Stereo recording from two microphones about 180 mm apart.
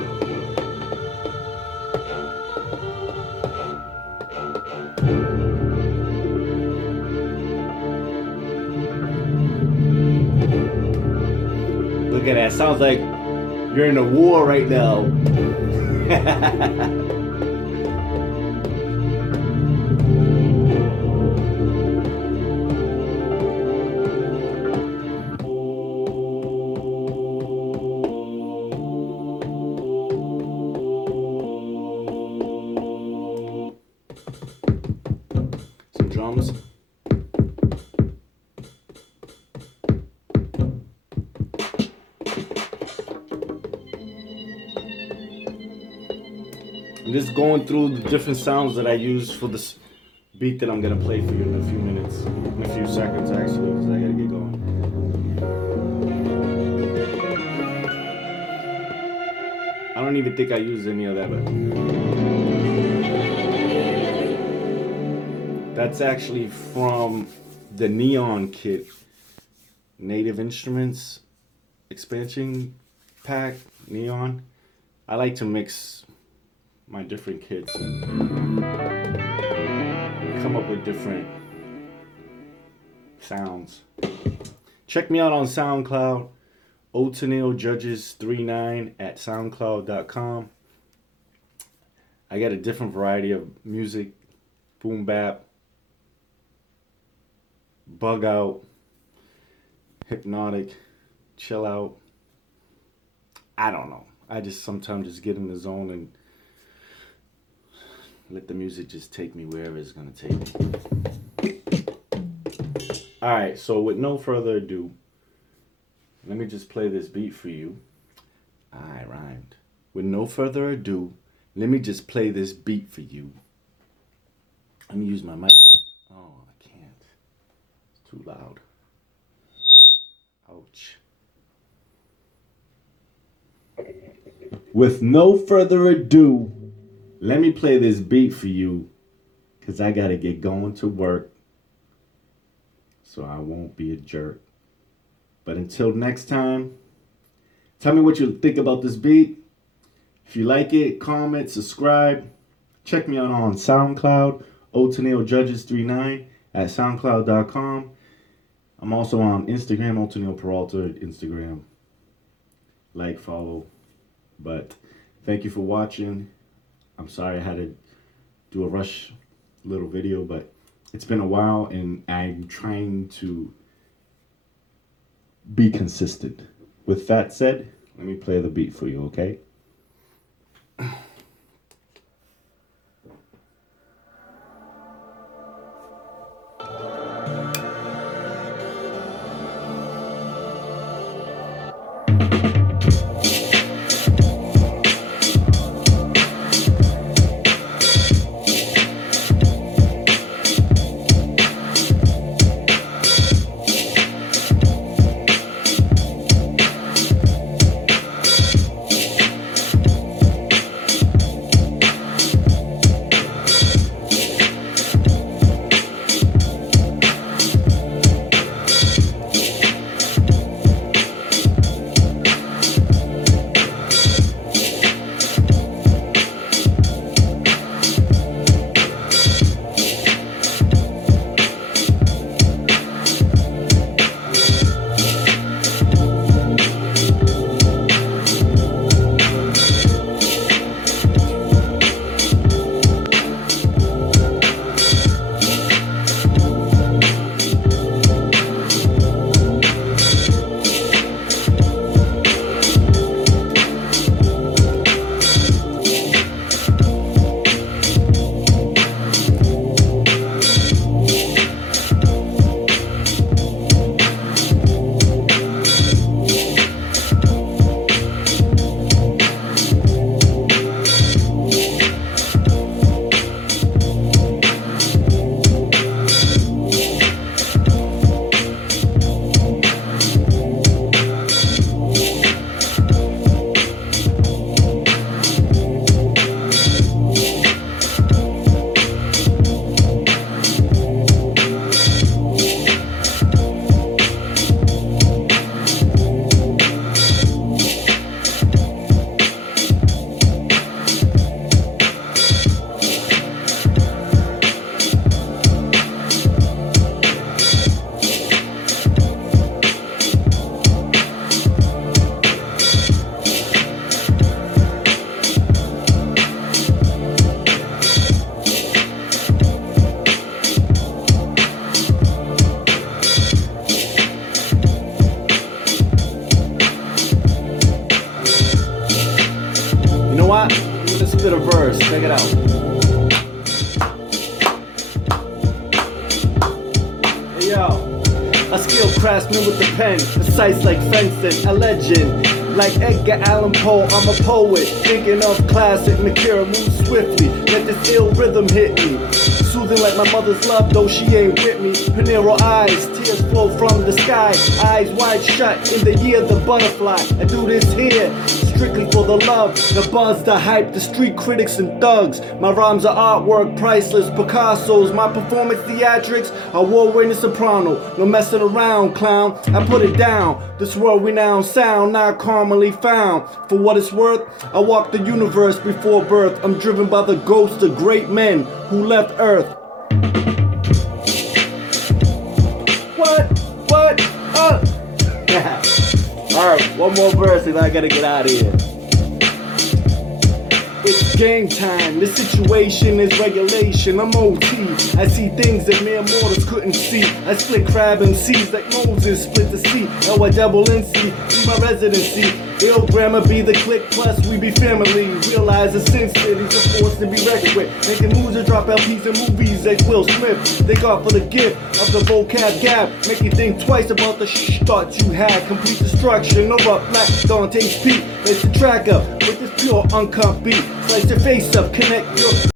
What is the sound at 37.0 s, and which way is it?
Music, 35° left (ahead or behind).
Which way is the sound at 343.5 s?
35° left (ahead or behind).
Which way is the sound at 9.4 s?
35° left (ahead or behind).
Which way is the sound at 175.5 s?
35° left (ahead or behind).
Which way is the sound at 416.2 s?
35° left (ahead or behind).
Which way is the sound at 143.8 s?
35° left (ahead or behind).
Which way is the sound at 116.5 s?
20° right (ahead or behind).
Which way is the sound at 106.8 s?
25° right (ahead or behind).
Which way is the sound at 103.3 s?
25° right (ahead or behind).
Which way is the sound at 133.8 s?
35° left (ahead or behind).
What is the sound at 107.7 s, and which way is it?
Speech, 25° right (ahead or behind).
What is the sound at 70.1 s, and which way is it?
Speech, 25° right (ahead or behind).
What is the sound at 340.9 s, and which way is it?
Music, 35° left (ahead or behind).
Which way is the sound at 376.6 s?
25° right (ahead or behind).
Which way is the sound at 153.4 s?
35° left (ahead or behind).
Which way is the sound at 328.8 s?
35° left (ahead or behind).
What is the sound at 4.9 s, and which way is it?
Music, 35° left (ahead or behind).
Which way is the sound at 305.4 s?
35° left (ahead or behind).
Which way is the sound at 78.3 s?
35° left (ahead or behind).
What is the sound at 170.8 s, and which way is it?
Speech, 35° left (ahead or behind).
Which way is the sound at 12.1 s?
30° right (ahead or behind).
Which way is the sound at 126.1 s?
25° right (ahead or behind).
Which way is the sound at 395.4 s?
35° left (ahead or behind).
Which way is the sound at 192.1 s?
35° left (ahead or behind).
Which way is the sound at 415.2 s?
35° left (ahead or behind).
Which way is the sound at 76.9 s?
20° right (ahead or behind).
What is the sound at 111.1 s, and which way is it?
Music, 35° left (ahead or behind).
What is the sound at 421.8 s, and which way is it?
Music, 35° left (ahead or behind).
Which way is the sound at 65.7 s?
25° right (ahead or behind).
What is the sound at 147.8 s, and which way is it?
Speech, 35° left (ahead or behind).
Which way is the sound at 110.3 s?
35° left (ahead or behind).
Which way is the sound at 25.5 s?
35° left (ahead or behind).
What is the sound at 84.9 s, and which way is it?
Speech, 25° right (ahead or behind).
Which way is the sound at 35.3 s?
35° left (ahead or behind).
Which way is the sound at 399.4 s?
35° left (ahead or behind).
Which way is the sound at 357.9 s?
35° left (ahead or behind).